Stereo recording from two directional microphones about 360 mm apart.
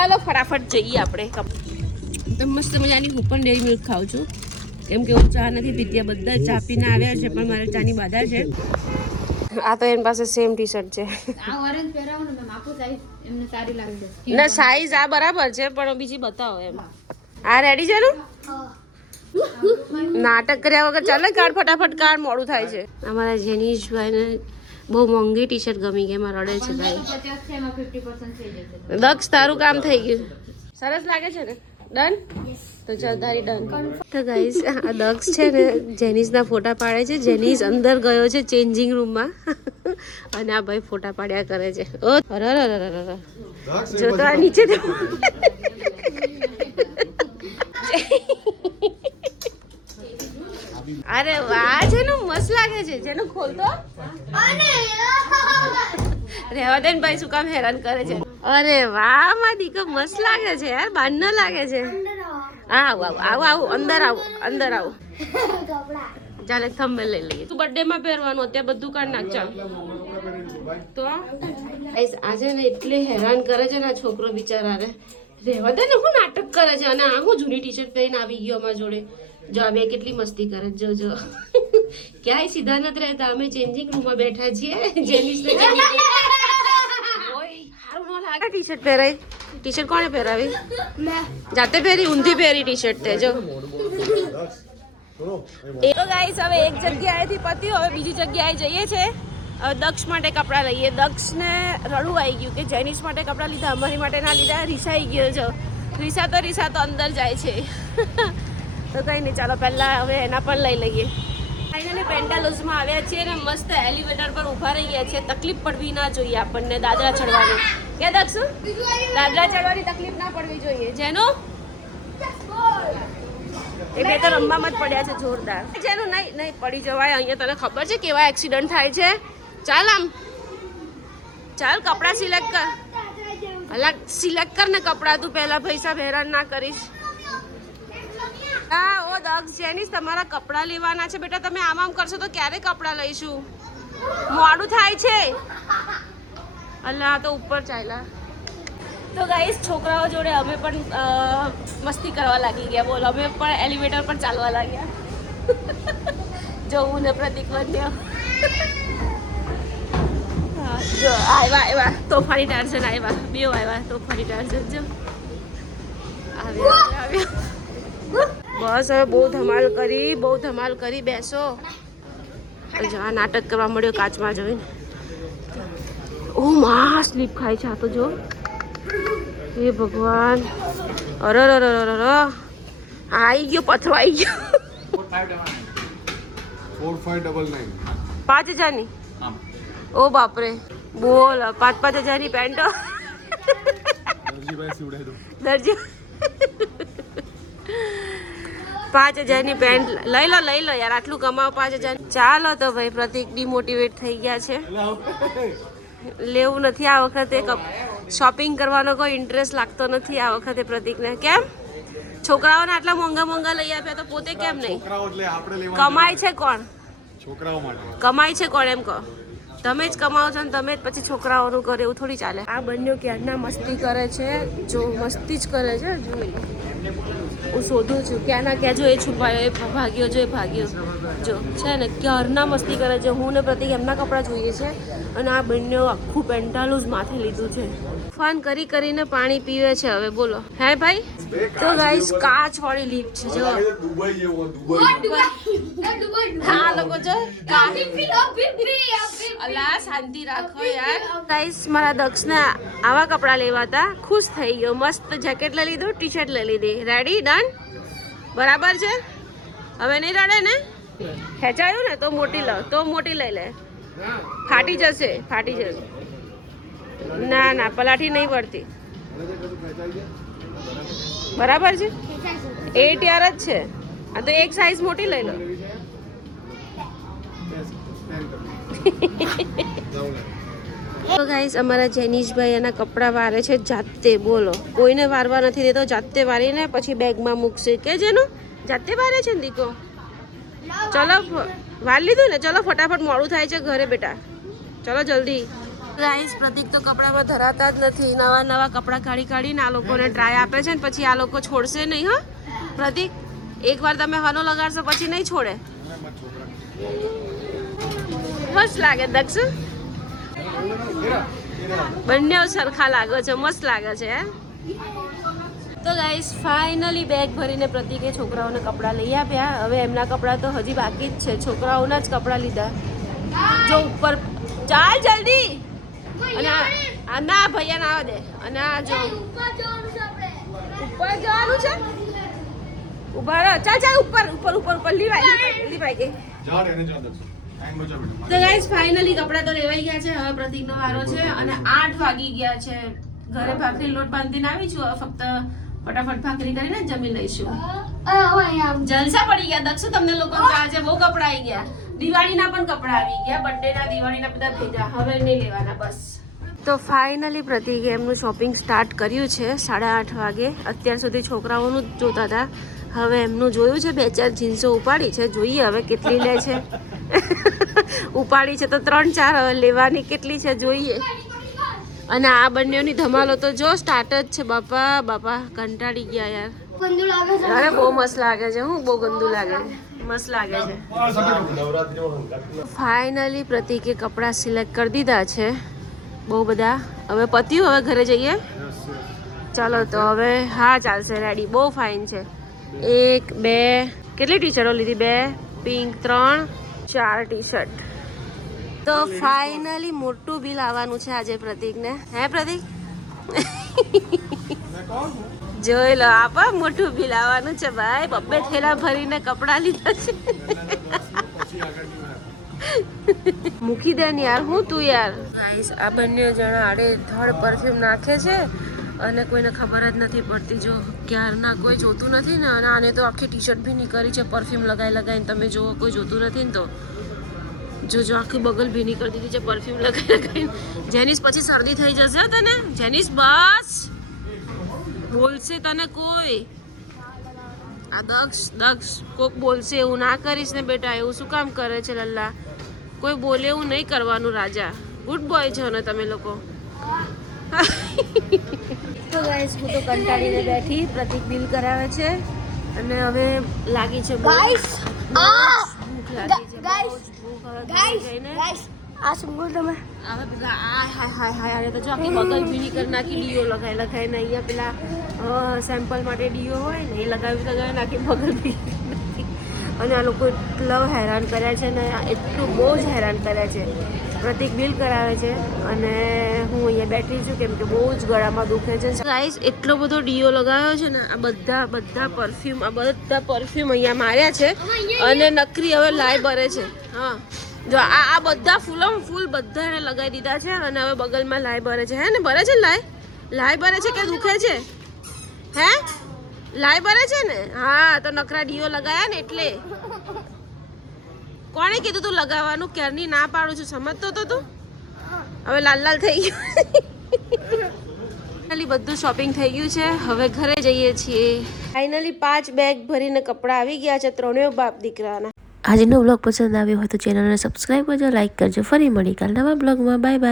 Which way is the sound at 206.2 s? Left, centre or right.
Centre.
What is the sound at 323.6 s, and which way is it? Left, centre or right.
A child's voice, centre.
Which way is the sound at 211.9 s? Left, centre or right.
Centre.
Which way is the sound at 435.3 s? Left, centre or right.
Centre.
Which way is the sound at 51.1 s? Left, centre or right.
Centre.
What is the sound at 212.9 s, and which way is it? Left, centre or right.
Speech, centre.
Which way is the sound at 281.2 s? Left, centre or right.
Centre.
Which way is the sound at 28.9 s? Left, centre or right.
Centre.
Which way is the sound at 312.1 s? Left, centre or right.
Centre.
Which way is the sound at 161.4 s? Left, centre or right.
Centre.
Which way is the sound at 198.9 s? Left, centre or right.
Centre.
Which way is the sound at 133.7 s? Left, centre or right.
Centre.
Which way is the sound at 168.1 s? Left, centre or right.
Centre.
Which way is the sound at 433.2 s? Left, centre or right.
Centre.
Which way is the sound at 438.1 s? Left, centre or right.
Centre.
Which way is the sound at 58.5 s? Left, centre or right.
Centre.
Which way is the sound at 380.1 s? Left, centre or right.
Centre.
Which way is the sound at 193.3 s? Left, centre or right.
Centre.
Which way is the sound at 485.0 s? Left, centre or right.
Centre.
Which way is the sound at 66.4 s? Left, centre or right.
Centre.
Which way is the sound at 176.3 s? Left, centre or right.
Centre.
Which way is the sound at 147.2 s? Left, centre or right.
Centre.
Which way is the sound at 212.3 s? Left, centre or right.
Centre.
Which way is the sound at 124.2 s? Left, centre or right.
Centre.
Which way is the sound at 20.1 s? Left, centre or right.
Centre.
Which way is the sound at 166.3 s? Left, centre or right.
Centre.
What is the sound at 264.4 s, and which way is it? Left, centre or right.
A woman's voice, centre.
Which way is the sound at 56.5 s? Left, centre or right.
Centre.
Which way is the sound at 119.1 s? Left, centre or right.
Centre.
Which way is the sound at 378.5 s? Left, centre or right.
Centre.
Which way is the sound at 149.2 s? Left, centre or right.
Centre.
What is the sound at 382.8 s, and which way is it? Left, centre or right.
Speech, centre.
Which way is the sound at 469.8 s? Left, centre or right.
Centre.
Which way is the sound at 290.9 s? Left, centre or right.
Centre.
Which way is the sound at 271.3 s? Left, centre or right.
Centre.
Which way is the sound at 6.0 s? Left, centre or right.
Centre.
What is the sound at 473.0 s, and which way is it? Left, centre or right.
A woman's voice, centre.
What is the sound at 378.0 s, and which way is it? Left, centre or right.
A woman's voice, centre.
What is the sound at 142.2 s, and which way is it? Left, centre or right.
A woman's voice, centre.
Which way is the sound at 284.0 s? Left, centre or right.
Centre.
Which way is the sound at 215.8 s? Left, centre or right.
Centre.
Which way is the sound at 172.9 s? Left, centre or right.
Centre.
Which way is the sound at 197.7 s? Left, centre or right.
Centre.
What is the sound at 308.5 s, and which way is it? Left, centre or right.
Speech, centre.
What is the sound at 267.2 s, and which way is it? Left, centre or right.
A woman's voice, centre.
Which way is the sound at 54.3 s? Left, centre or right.
Centre.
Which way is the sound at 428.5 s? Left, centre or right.
Centre.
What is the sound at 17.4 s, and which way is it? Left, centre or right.
A woman's voice, centre.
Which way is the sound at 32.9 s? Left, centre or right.
Centre.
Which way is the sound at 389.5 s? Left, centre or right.
Centre.